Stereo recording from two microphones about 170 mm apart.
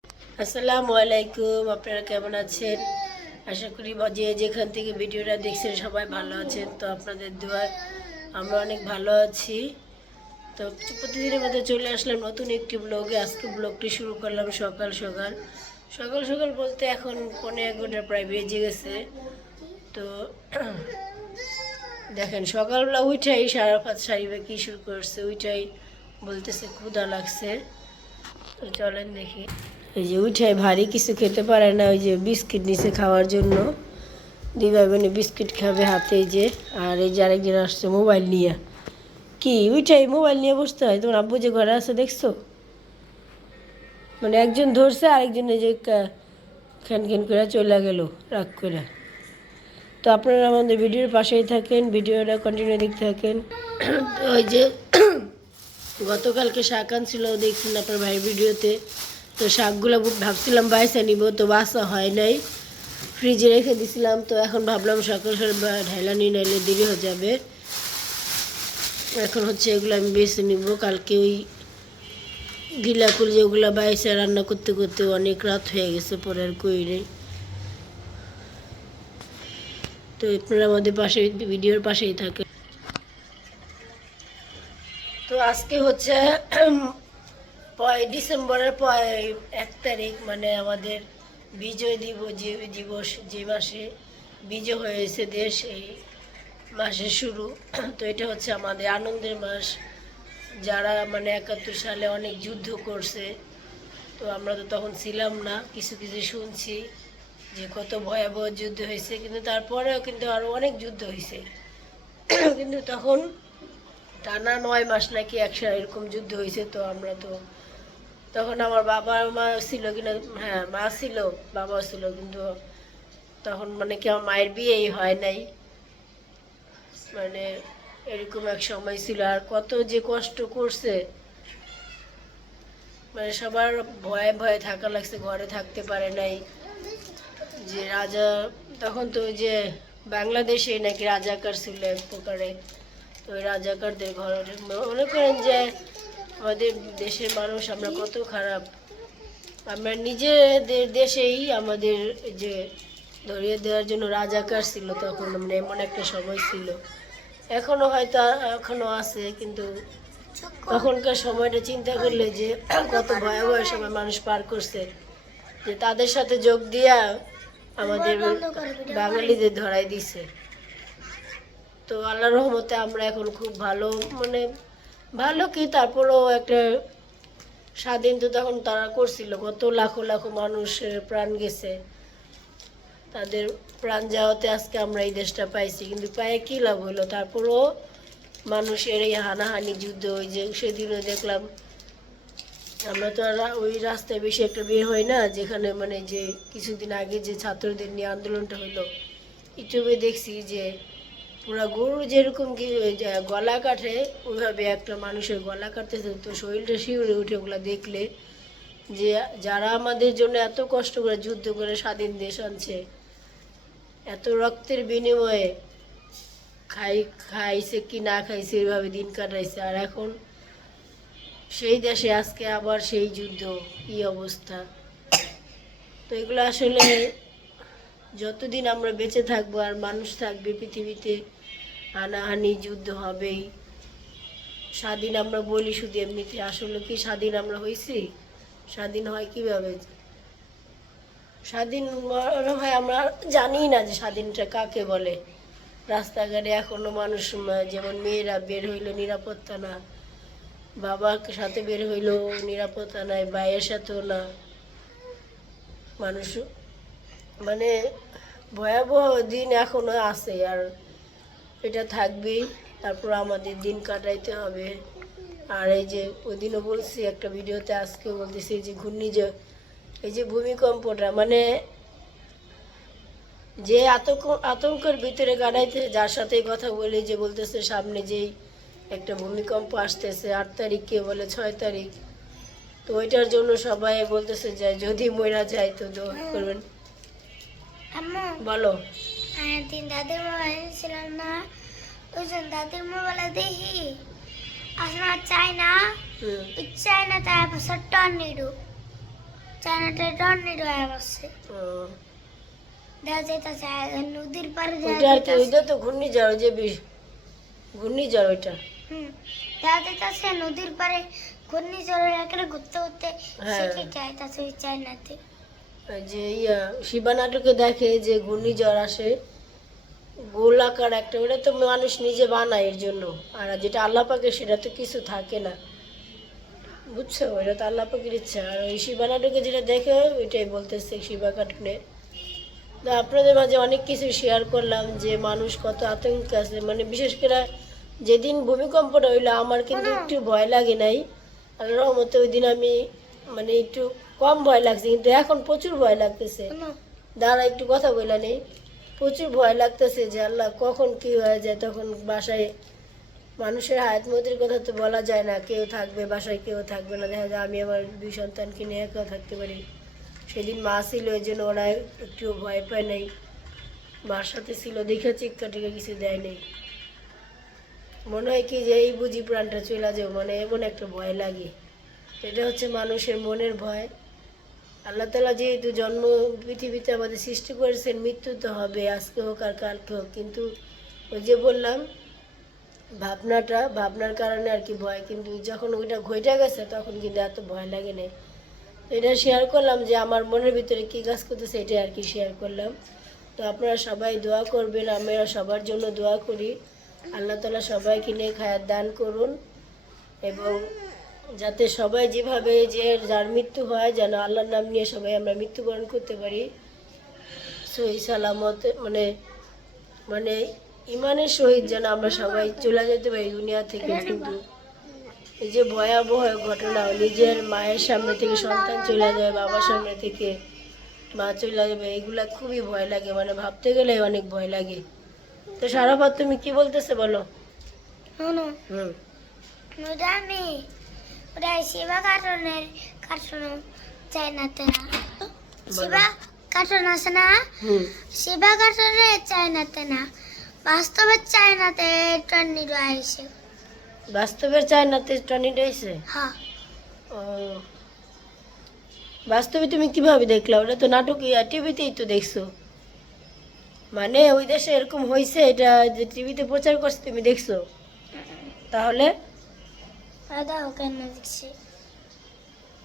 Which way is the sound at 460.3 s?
15° left (ahead or behind).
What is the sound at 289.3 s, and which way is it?
Child singing, 10° left (ahead or behind).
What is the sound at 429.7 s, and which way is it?
A child's voice, 10° left (ahead or behind).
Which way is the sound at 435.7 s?
15° left (ahead or behind).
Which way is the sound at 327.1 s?
Centre (ahead or behind).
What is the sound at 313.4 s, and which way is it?
Speech, 5° right (ahead or behind).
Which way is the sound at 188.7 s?
Centre (ahead or behind).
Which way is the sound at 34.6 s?
10° left (ahead or behind).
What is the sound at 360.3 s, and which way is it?
A woman's voice, 10° right (ahead or behind).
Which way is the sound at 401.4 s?
5° right (ahead or behind).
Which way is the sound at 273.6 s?
5° right (ahead or behind).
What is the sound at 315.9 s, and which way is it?
Speech, 5° right (ahead or behind).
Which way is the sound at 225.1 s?
10° left (ahead or behind).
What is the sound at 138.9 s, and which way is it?
A man's voice, centre (ahead or behind).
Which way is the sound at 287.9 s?
10° left (ahead or behind).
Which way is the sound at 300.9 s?
10° left (ahead or behind).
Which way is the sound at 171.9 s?
5° right (ahead or behind).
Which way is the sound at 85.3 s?
5° left (ahead or behind).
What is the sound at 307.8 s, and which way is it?
Speech, centre (ahead or behind).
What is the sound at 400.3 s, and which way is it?
A child's voice, 50° right (ahead or behind).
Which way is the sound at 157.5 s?
5° right (ahead or behind).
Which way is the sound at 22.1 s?
Centre (ahead or behind).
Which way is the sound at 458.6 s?
Centre (ahead or behind).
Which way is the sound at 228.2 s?
5° right (ahead or behind).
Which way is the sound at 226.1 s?
5° right (ahead or behind).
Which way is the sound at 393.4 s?
10° right (ahead or behind).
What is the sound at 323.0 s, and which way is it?
Speech, 20° right (ahead or behind).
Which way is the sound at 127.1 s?
Centre (ahead or behind).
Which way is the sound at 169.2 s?
Centre (ahead or behind).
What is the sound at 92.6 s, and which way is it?
Speech, 5° left (ahead or behind).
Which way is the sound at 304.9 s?
5° right (ahead or behind).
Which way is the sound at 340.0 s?
5° right (ahead or behind).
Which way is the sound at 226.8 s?
10° left (ahead or behind).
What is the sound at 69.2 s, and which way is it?
Speech, 5° right (ahead or behind).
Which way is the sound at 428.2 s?
5° left (ahead or behind).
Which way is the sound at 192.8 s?
Centre (ahead or behind).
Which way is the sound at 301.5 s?
5° right (ahead or behind).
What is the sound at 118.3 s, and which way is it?
Speech, 5° left (ahead or behind).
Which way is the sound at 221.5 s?
5° right (ahead or behind).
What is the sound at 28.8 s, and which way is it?
A woman's voice, 15° left (ahead or behind).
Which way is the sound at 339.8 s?
10° left (ahead or behind).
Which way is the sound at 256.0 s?
5° right (ahead or behind).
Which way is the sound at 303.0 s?
10° left (ahead or behind).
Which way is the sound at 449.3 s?
5° left (ahead or behind).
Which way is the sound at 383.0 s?
10° right (ahead or behind).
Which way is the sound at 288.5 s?
5° right (ahead or behind).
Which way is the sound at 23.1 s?
10° left (ahead or behind).